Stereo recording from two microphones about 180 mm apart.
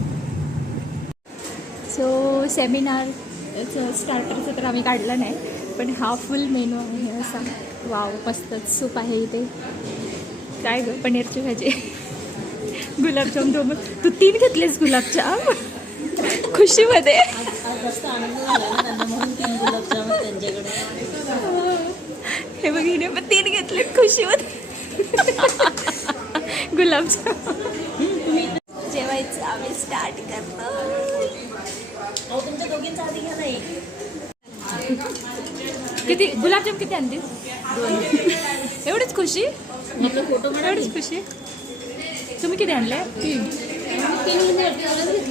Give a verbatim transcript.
So seminar स्टार्टरचं तर आम्ही काढलं नाही, पण हा फुल मेनू आहे असा. वाव, मस्तच. सूप आहे इथे. काय गं, पनीरची भाजी, गुलाबजाम. दोन तू तीन घेतलेस गुलाबजाम खुशीमध्ये. हे बघ, हिने पण तीन घेतले खुशीमध्ये गुलाबजाम. जेवायचं आम्ही स्टार्ट करतो. तुमच्या दोघींचा आधी घ्या. नाही किती गुलाबजाम किती आणलीस? एवढीच खुशी? फोटो एवढीच खुशी. तुम्ही किती आणले? तीन.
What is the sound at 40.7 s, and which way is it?
Speech, centre (ahead or behind).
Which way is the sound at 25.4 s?
Centre (ahead or behind).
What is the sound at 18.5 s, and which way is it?
Snicker, centre (ahead or behind).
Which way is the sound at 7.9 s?
15° left (ahead or behind).